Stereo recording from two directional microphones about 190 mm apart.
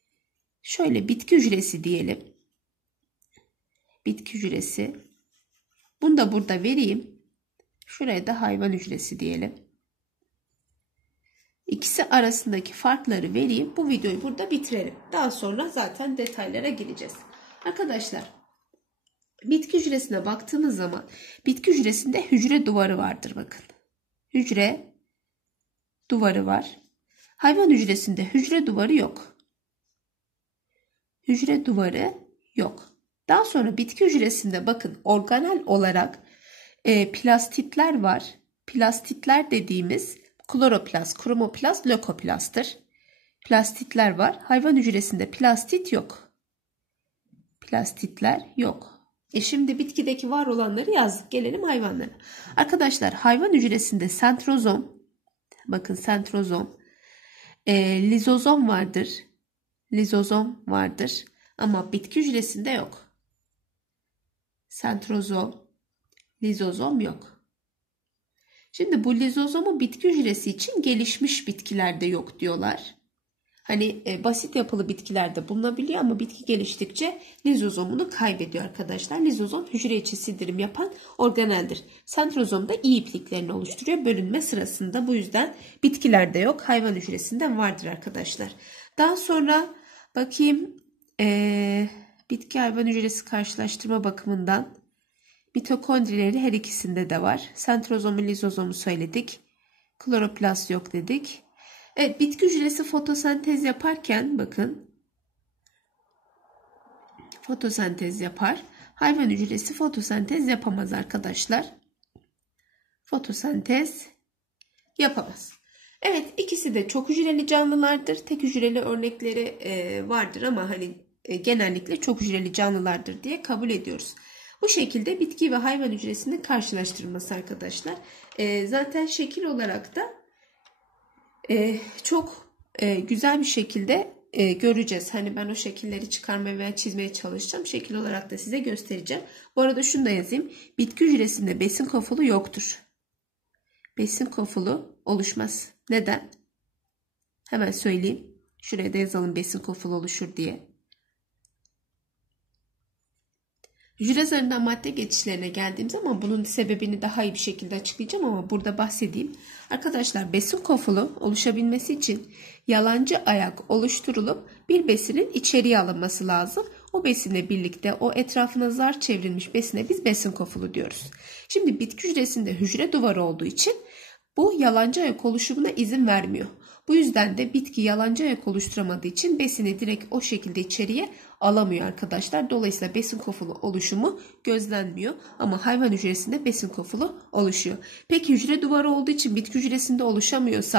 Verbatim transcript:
Şöyle bitki hücresi diyelim. Bitki hücresi. Bunu da burada vereyim. Şuraya da hayvan hücresi diyelim. İkisi arasındaki farkları vereyim. Bu videoyu burada bitirelim. Daha sonra zaten detaylara gireceğiz. Arkadaşlar, bitki hücresine baktığımız zaman bitki hücresinde hücre duvarı vardır. Bakın. Hücre duvarı var. Hayvan hücresinde hücre duvarı yok. Hücre duvarı yok. Daha sonra bitki hücresinde bakın organel olarak e, plastitler var. Plastitler dediğimiz kloroplast, kromoplast, lökoplastır. Plastitler var. Hayvan hücresinde plastit yok. Plastitler yok. E şimdi bitkideki var olanları yazdık. Gelelim hayvanlara. Arkadaşlar, hayvan hücresinde sentrozom, bakın sentrozom, e, lizozom vardır. Lizozom vardır. Ama bitki hücresinde yok. Sentrozom, lizozom yok. Şimdi bu lizozomu bitki hücresi için gelişmiş bitkilerde yok diyorlar. Hani e, basit yapılı bitkilerde bulunabiliyor ama bitki geliştikçe lizozomunu kaybediyor arkadaşlar. Lizozom hücre içi sindirim yapan organeldir. Sentrozom da iyi ipliklerini oluşturuyor bölünme sırasında. Bu yüzden bitkilerde yok. Hayvan hücresinde vardır arkadaşlar. Daha sonra bakayım e, bitki hayvan hücresi karşılaştırma bakımından mitokondrileri her ikisinde de var. Sentrozomu, lizozomu söyledik. Kloroplast yok dedik. Evet, bitki hücresi fotosentez yaparken bakın fotosentez yapar. Hayvan hücresi fotosentez yapamaz arkadaşlar. Fotosentez yapamaz. Evet, ikisi de çok hücreli canlılardır. Tek hücreli örnekleri e, vardır ama hani e, genellikle çok hücreli canlılardır diye kabul ediyoruz. Bu şekilde bitki ve hayvan hücresinin karşılaştırılması arkadaşlar. E, zaten şekil olarak da e, çok e, güzel bir şekilde e, göreceğiz. Hani ben o şekilleri çıkarmaya veya çizmeye çalışacağım. Şekil olarak da size göstereceğim. Bu arada şunu da yazayım. Bitki hücresinde besin kofulu yoktur. Besin kofulu oluşmaz. Neden? Hemen söyleyeyim. Şuraya da yazalım besin kofulu oluşur diye. Hücre zarından madde geçişlerine geldiğim zaman bunun sebebini daha iyi bir şekilde açıklayacağım ama burada bahsedeyim. Arkadaşlar, besin kofulu oluşabilmesi için yalancı ayak oluşturulup bir besinin içeriye alınması lazım. O besinle birlikte o etrafına zar çevrilmiş besine biz besin kofulu diyoruz. Şimdi bitki hücresinde hücre duvarı olduğu için bu yalancı ayak oluşumuna izin vermiyor. Bu yüzden de bitki yalancı ayak oluşturamadığı için besini direkt o şekilde içeriye alamıyor arkadaşlar. Dolayısıyla besin kofulu oluşumu gözlenmiyor. Ama hayvan hücresinde besin kofulu oluşuyor. Peki hücre duvarı olduğu için bitki hücresinde oluşamıyorsa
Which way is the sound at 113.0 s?
55° right (ahead or behind).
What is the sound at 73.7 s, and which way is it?
Speech, 45° right (ahead or behind).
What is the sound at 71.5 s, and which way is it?
Speech, 55° right (ahead or behind).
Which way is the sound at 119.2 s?
45° right (ahead or behind).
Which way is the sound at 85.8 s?
50° right (ahead or behind).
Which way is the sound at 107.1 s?
55° right (ahead or behind).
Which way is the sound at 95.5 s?
55° right (ahead or behind).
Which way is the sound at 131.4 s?
45° right (ahead or behind).